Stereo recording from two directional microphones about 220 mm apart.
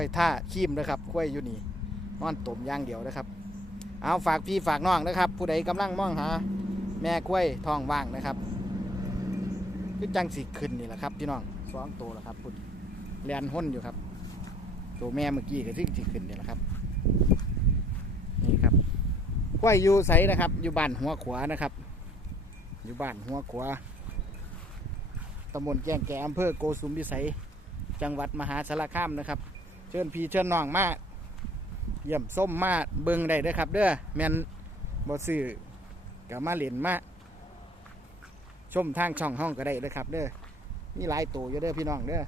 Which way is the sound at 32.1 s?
10° right (ahead or behind).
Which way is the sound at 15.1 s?
Centre (ahead or behind).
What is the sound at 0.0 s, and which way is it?
Speech, centre (ahead or behind).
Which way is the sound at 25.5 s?
15° right (ahead or behind).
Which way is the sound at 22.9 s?
10° right (ahead or behind).